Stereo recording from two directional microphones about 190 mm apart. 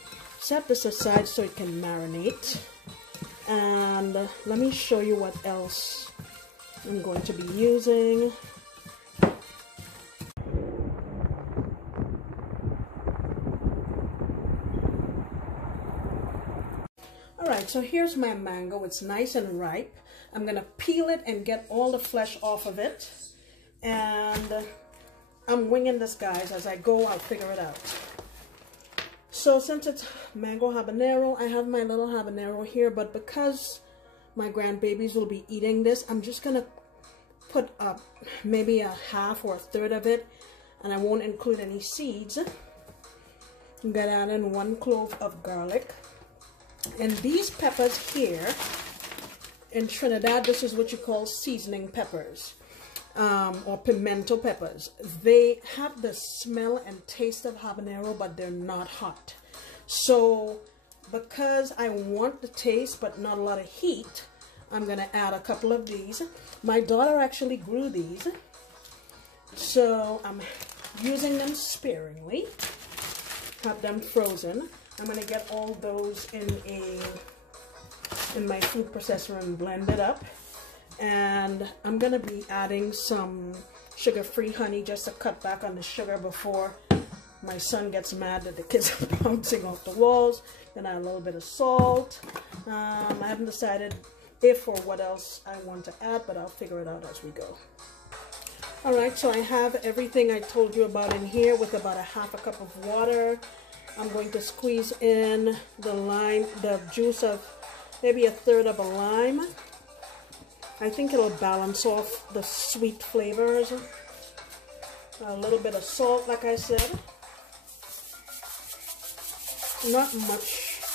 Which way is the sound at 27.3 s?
55° left (ahead or behind).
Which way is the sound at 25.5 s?
50° left (ahead or behind).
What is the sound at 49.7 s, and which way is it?
Speech, 50° left (ahead or behind).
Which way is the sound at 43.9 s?
55° left (ahead or behind).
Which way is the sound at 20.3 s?
55° left (ahead or behind).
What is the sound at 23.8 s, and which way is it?
A man's voice, 45° left (ahead or behind).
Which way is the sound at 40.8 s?
55° left (ahead or behind).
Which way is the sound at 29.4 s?
50° left (ahead or behind).